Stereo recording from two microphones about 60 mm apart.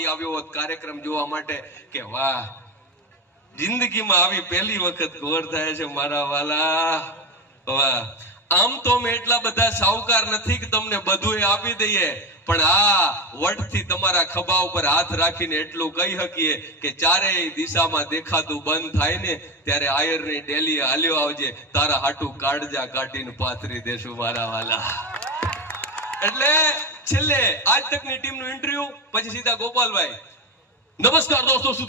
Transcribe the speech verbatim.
આવ્યો હોત કાર્યક્રમ જોવા માટે કે વાહ, જિંદગીમાં આવી પહેલી વખત ગોર થાય છે મારા વાલા, વાહ. આમ તો મેં એટલા બધા સાહુકાર નથી કે તમને બધું આપી દઈએ, પણ આ વટથી તમારા ખભા ઉપર હાથ રાખીને એટલું કહી શકીએ કે ચારેય દિશામાં દેખાતું બંધ થાય ને ત્યારે આયરની ડેલી હાલ્યો આવજે, તારા હાટું કાળજા કાઢીને પાથરી દેશું મારા વાલા. એટલે છેલ્લે આજ તકની ટીમનું ઇન્ટરવ્યુ, પછી સીધા ગોપાલભાઈ. નમસ્કાર દોસ્તો.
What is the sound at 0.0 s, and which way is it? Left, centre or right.
A man's voice, left.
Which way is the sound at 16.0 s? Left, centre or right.
Left.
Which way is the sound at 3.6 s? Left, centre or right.
Left.